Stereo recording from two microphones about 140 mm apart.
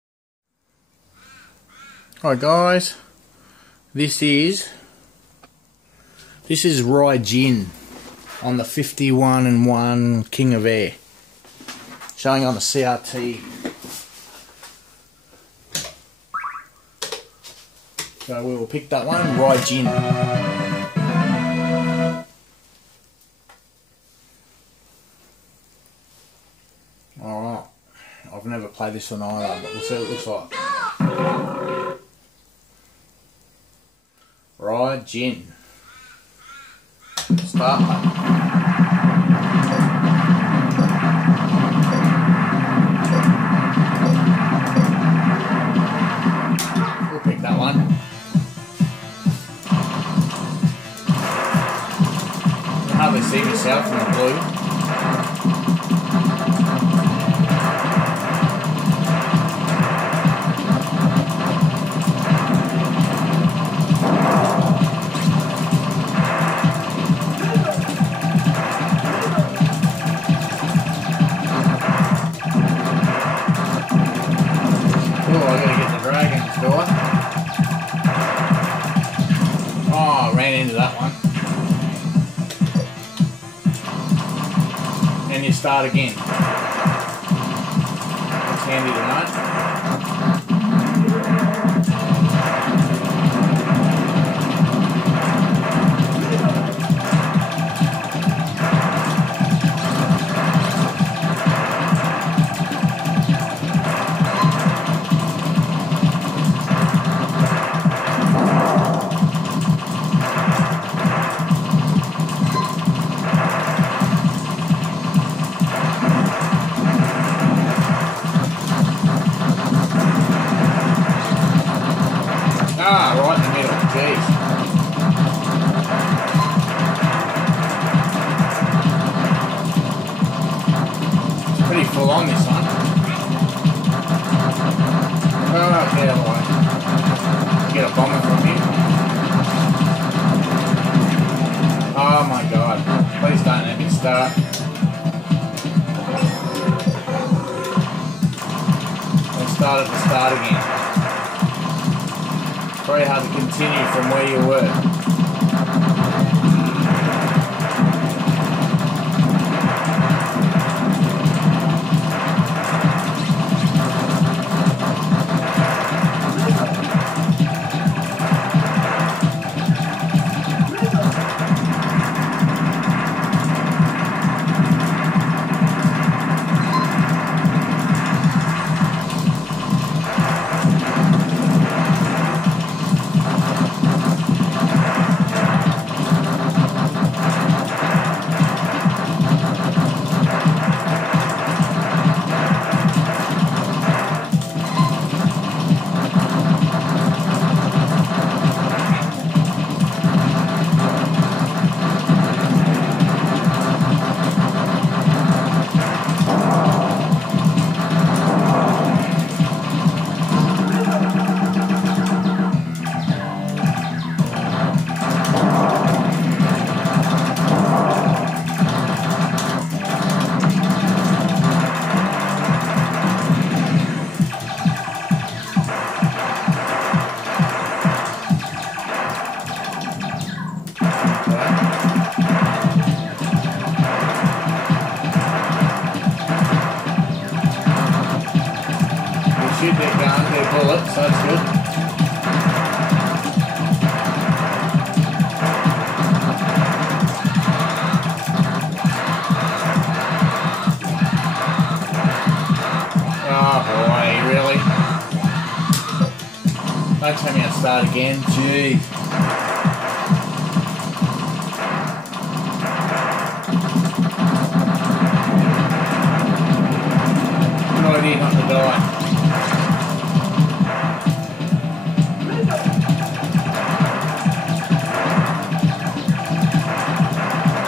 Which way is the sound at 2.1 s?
5° left (ahead or behind).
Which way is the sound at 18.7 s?
50° left (ahead or behind).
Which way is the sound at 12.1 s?
5° left (ahead or behind).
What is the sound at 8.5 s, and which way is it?
Speech, 90° left.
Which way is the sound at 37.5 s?
5° left (ahead or behind).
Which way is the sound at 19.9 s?
5° left (ahead or behind).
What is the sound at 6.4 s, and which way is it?
Speech, 65° left (ahead or behind).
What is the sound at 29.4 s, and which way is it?
Speech, 5° left (ahead or behind).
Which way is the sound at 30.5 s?
Centre (ahead or behind).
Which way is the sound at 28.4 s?
45° left (ahead or behind).